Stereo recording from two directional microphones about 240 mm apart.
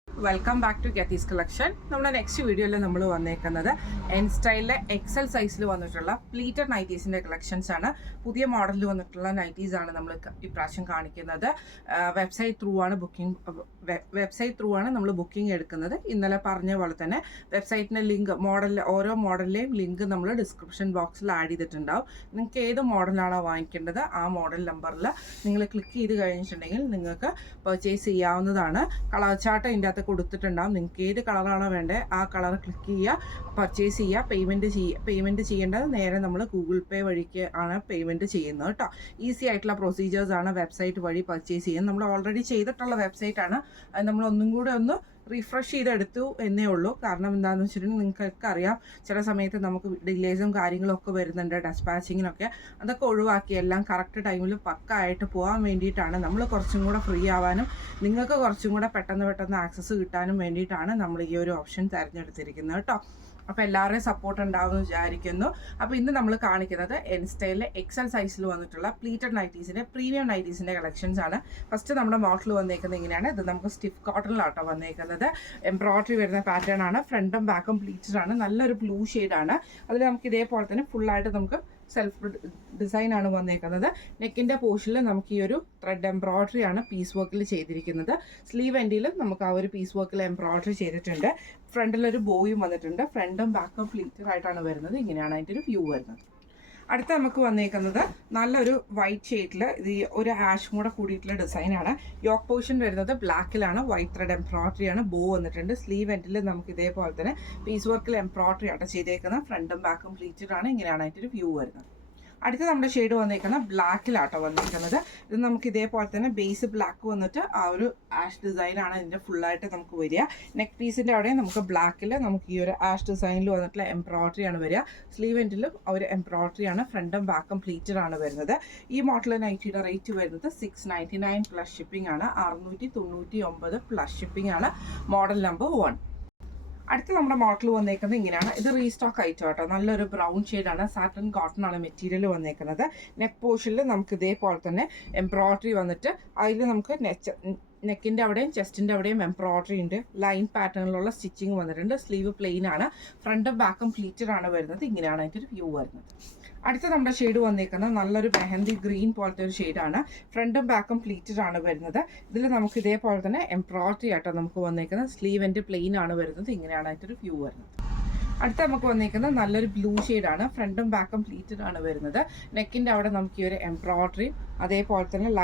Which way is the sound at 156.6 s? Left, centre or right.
Centre.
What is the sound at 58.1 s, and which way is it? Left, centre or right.
Speech, centre.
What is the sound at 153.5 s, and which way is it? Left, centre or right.
A woman's voice, centre.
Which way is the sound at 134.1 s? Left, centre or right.
Centre.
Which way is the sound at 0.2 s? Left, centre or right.
Centre.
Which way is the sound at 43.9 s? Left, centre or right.
Centre.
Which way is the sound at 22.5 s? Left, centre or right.
Centre.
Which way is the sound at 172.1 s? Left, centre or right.
Centre.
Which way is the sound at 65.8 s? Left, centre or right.
Centre.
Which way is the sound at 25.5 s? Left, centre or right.
Centre.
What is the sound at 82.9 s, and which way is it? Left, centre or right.
A woman's voice, centre.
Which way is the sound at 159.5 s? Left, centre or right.
Centre.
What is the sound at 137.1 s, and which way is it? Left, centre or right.
Speech, centre.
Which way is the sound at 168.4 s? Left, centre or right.
Centre.